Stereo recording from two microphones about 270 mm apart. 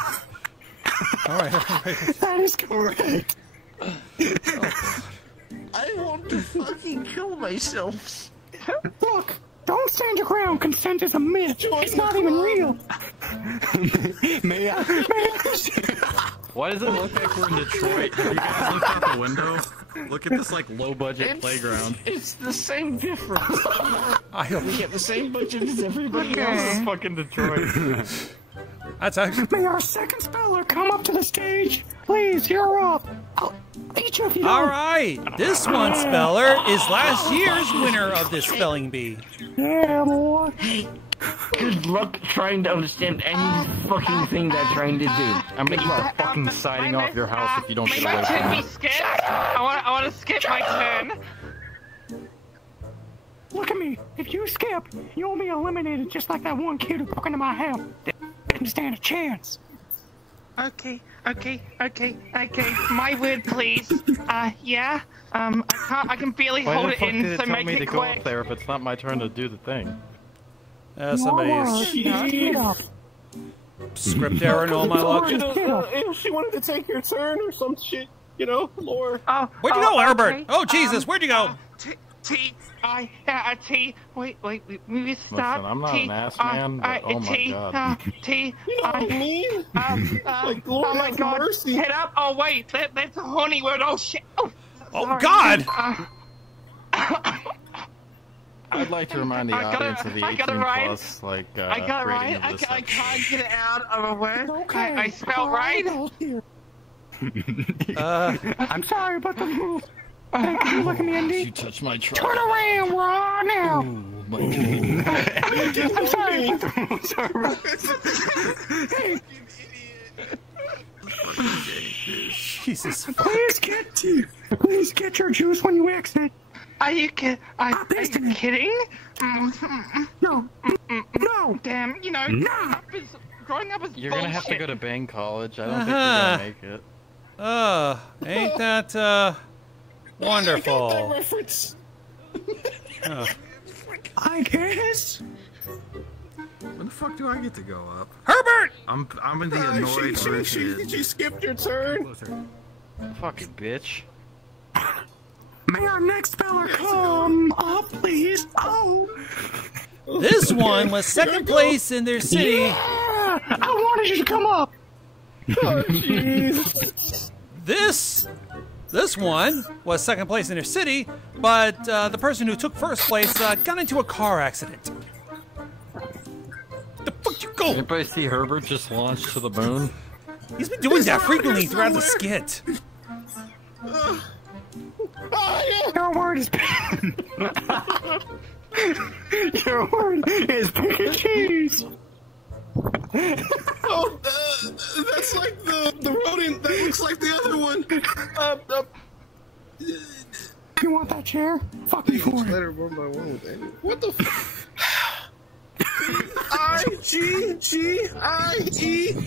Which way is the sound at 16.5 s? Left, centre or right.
Centre.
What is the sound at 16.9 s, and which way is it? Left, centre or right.
Speech, right.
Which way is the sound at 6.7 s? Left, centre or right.
Centre.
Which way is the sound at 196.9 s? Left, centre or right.
Left.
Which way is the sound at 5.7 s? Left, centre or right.
Left.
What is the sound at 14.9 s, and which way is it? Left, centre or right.
Music, centre.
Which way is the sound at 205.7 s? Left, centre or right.
Right.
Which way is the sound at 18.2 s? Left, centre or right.
Centre.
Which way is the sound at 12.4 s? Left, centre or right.
Right.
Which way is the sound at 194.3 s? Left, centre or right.
Left.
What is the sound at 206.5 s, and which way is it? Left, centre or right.
Speech, centre.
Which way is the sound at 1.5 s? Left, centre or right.
Centre.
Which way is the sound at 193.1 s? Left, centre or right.
Right.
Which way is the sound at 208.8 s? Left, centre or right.
Left.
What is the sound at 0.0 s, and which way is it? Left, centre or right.
Neigh, right.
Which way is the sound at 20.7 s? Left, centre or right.
Right.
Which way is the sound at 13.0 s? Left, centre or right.
Centre.